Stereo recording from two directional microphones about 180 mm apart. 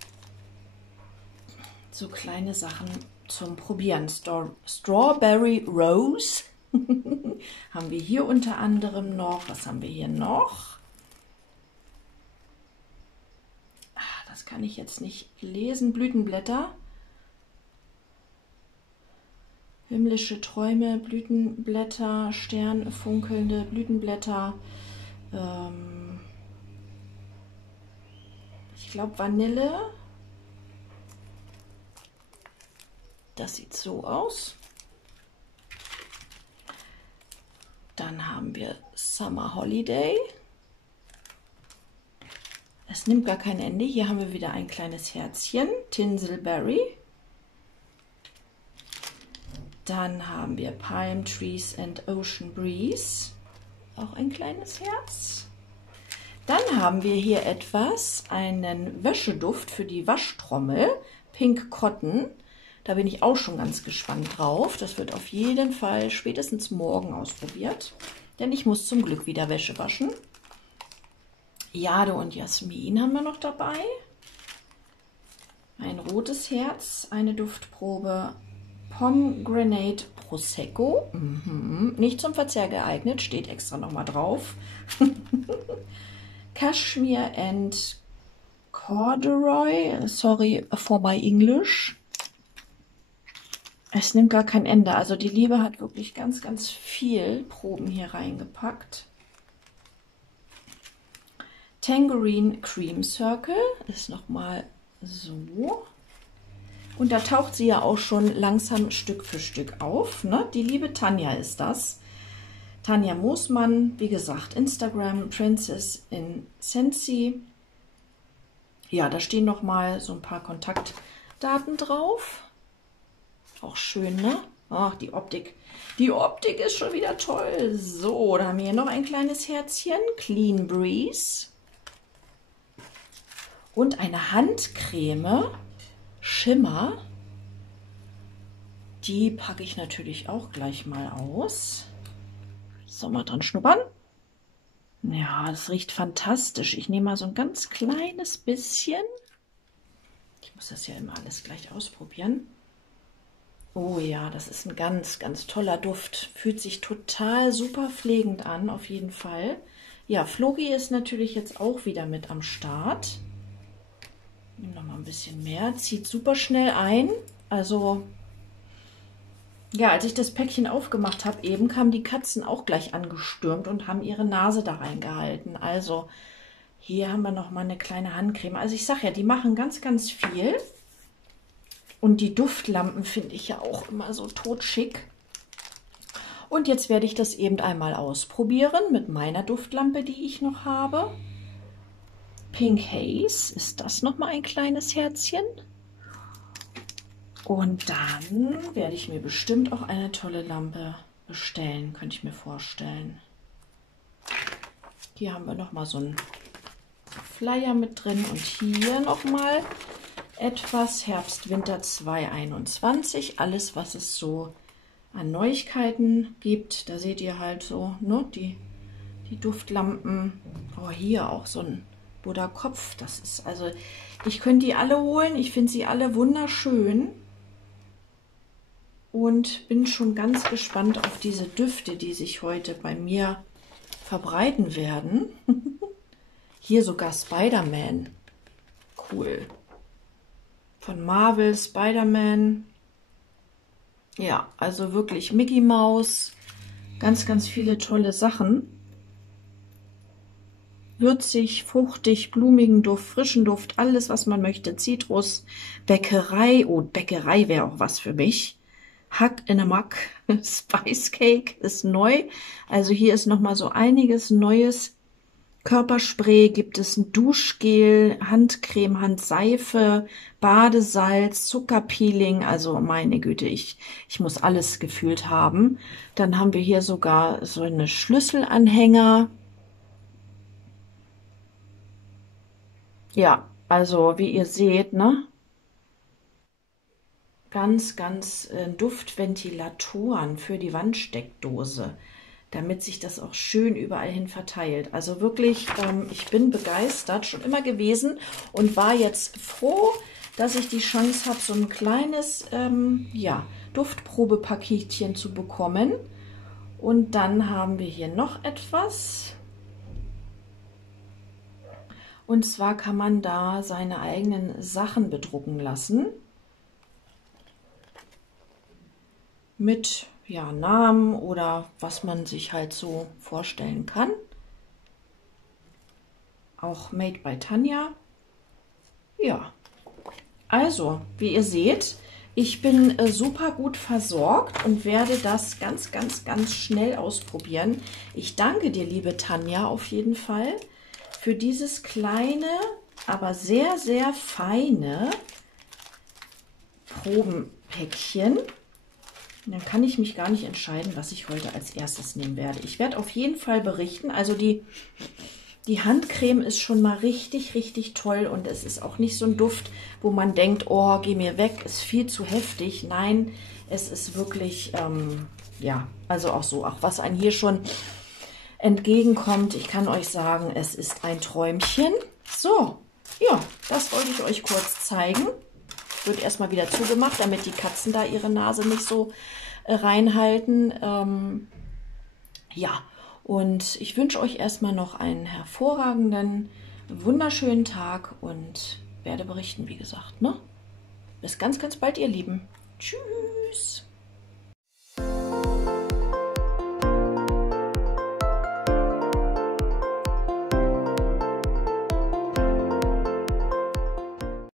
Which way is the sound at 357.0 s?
30° left (ahead or behind).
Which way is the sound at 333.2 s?
35° left (ahead or behind).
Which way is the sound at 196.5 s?
5° right (ahead or behind).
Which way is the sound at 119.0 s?
30° left (ahead or behind).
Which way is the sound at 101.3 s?
30° left (ahead or behind).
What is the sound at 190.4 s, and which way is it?
Speech, 30° left (ahead or behind).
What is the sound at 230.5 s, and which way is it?
Speech, 35° left (ahead or behind).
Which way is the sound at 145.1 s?
30° left (ahead or behind).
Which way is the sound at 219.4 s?
30° left (ahead or behind).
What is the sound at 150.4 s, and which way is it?
Speech, 35° left (ahead or behind).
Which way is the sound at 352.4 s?
30° left (ahead or behind).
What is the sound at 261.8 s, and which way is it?
Speech, 35° left (ahead or behind).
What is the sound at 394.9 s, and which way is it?
Music, centre (ahead or behind).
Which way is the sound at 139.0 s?
35° left (ahead or behind).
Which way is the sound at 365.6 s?
35° left (ahead or behind).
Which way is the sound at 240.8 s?
40° left (ahead or behind).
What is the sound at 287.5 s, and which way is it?
Speech, 35° left (ahead or behind).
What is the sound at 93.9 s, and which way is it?
Speech, 30° left (ahead or behind).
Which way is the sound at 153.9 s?
35° left (ahead or behind).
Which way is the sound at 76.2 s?
30° left (ahead or behind).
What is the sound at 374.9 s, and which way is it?
Speech, 35° left (ahead or behind).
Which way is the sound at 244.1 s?
35° left (ahead or behind).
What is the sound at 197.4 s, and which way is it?
Speech, 30° left (ahead or behind).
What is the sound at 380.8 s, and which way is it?
Speech, 35° left (ahead or behind).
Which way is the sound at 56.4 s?
30° left (ahead or behind).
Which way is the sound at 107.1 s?
30° left (ahead or behind).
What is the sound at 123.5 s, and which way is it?
Speech, 35° left (ahead or behind).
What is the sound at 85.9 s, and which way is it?
A woman's voice, 30° left (ahead or behind).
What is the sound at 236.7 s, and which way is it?
Speech, 35° left (ahead or behind).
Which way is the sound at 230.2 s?
10° left (ahead or behind).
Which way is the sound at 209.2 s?
35° left (ahead or behind).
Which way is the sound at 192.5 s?
30° left (ahead or behind).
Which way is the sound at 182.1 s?
30° left (ahead or behind).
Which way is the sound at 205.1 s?
35° left (ahead or behind).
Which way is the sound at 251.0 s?
35° left (ahead or behind).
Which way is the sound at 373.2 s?
35° left (ahead or behind).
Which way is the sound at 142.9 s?
35° left (ahead or behind).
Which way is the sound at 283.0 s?
35° left (ahead or behind).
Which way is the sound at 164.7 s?
35° left (ahead or behind).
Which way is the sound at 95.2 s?
30° left (ahead or behind).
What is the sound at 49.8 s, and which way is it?
Speech, 35° left (ahead or behind).